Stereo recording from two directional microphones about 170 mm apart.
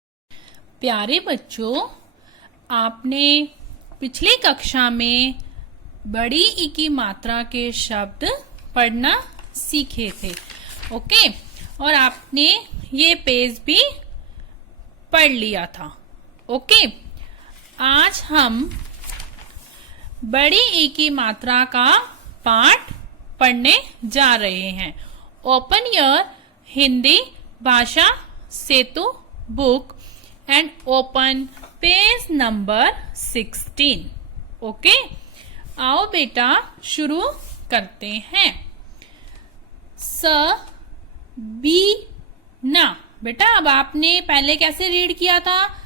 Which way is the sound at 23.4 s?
40° right (ahead or behind).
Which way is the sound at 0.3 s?
30° right (ahead or behind).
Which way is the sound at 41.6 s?
30° right (ahead or behind).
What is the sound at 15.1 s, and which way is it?
A woman's voice, 35° right (ahead or behind).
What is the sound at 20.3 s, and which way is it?
A woman's voice, 35° right (ahead or behind).